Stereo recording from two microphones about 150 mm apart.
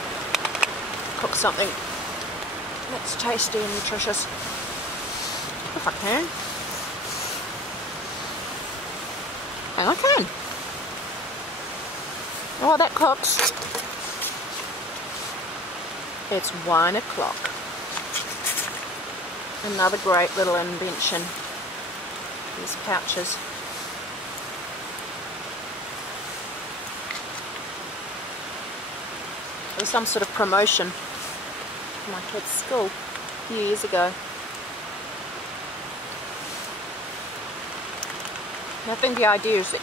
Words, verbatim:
cook something that's tasty and nutritious. If I can. And I can. And while that cooks, it's one o'clock. Another great little invention. These pouches. It was some sort of promotion for my kids' school a few years ago. I think the idea is that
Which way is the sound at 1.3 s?
15° left (ahead or behind).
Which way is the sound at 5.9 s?
15° left (ahead or behind).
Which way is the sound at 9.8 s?
20° left (ahead or behind).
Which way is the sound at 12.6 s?
25° left (ahead or behind).